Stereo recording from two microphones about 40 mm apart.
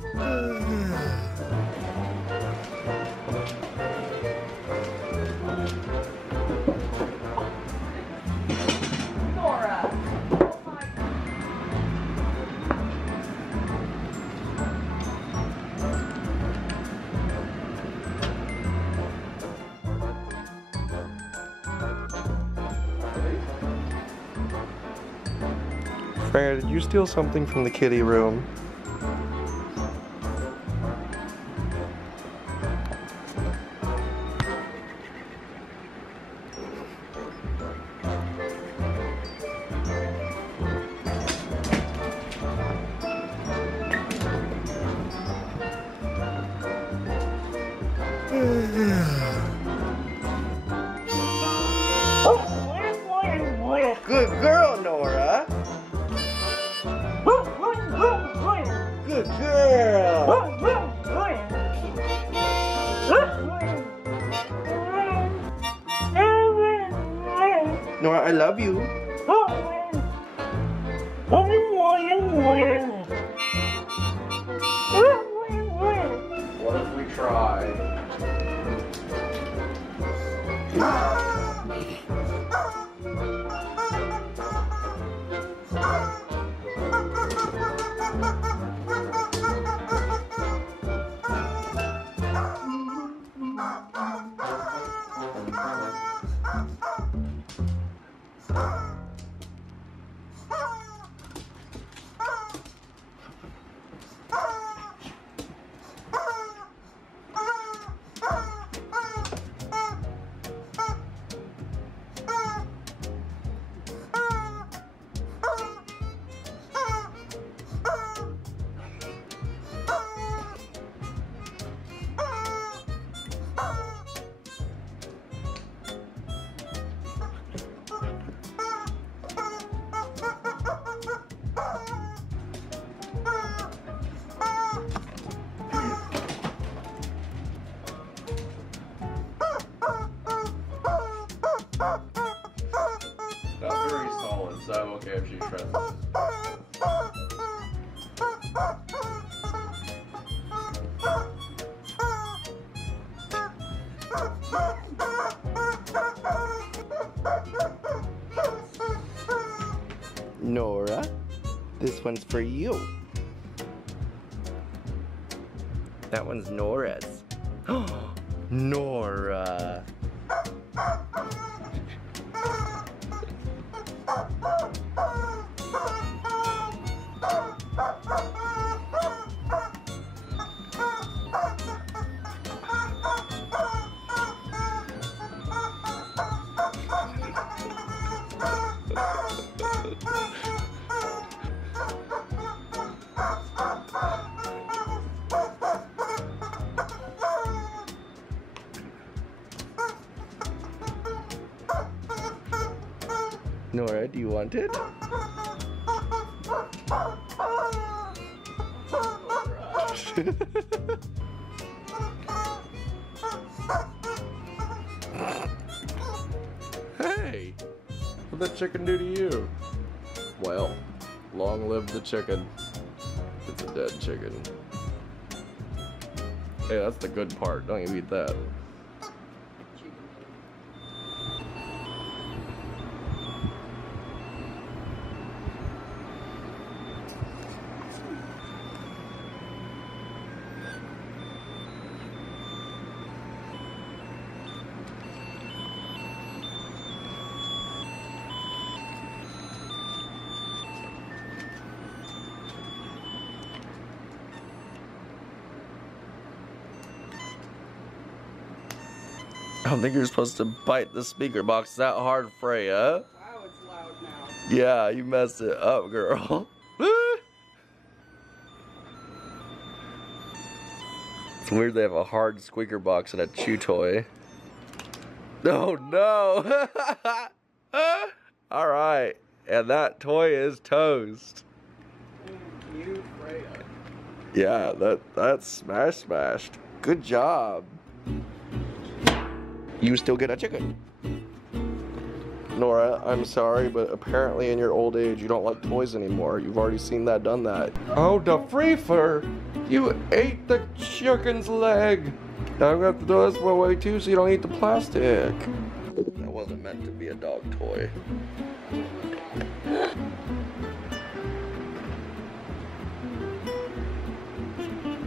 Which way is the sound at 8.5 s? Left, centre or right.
Centre.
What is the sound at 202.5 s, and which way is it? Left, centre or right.
Music, centre.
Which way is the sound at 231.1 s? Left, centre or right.
Centre.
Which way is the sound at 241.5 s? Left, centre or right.
Centre.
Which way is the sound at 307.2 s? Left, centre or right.
Centre.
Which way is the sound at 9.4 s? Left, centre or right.
Centre.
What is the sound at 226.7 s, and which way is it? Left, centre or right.
Speech, centre.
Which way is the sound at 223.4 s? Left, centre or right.
Centre.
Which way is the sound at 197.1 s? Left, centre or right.
Centre.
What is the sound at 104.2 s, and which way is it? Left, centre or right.
Dog, centre.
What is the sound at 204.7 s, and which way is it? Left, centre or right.
Speech, centre.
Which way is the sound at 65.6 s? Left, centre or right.
Left.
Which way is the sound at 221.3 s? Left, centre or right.
Centre.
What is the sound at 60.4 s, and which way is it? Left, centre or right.
Music, centre.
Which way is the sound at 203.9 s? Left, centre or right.
Right.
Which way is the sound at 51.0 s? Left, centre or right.
Left.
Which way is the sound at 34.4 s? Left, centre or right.
Centre.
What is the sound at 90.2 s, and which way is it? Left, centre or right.
Music, centre.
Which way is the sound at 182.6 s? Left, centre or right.
Centre.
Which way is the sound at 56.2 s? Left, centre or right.
Left.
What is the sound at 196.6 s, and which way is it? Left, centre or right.
Chicken, centre.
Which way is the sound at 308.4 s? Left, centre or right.
Centre.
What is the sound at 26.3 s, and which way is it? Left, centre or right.
Speech, centre.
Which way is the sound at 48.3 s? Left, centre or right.
Centre.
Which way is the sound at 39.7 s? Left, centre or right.
Centre.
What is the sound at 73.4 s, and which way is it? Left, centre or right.
Music, left.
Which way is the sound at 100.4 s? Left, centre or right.
Centre.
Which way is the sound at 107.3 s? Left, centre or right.
Centre.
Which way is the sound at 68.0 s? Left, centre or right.
Left.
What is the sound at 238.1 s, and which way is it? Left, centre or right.
Reversing beeps, centre.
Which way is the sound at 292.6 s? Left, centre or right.
Centre.